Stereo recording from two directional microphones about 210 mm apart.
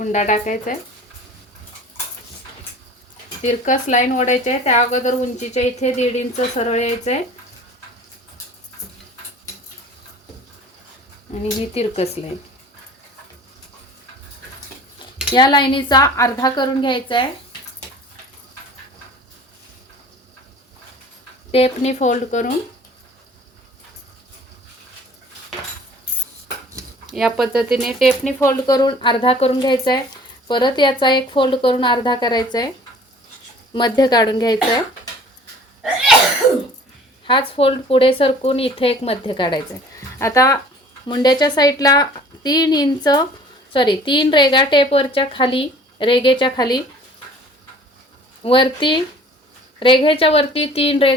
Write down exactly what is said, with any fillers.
हुंडा टाकायचा आहे. तिरकस लाईन ओढायची आहे. त्या अगोदर उंचीच्या इथे दीड इंच सरळ यायचं आहे आणि ही तिरकस लाईन. या लाईनीचा अर्धा करून घ्यायचा आहे. टेपने फोल्ड करून या पद्धतीने टेपने फोल्ड करून अर्धा करून घ्यायचा आहे. परत याचा एक फोल्ड करून अर्धा करायचा आहे. मध्य काढून घ्यायचा आहे. हाच फोल्ड पुढे सरकून इथे एक मध्य काढायचा आहे. आता मुंड्याच्या साईडला तीन इंच सॉरी तीन रेगा टेपवरच्या खाली रेगेच्या खाली वरती रेघेच्या वरती तीन रेग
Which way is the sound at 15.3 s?
20° left (ahead or behind).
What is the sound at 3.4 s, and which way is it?
Speech, 35° left (ahead or behind).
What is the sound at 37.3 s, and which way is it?
A woman's voice, 25° left (ahead or behind).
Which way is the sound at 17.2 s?
25° left (ahead or behind).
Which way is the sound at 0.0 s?
35° left (ahead or behind).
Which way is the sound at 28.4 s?
20° left (ahead or behind).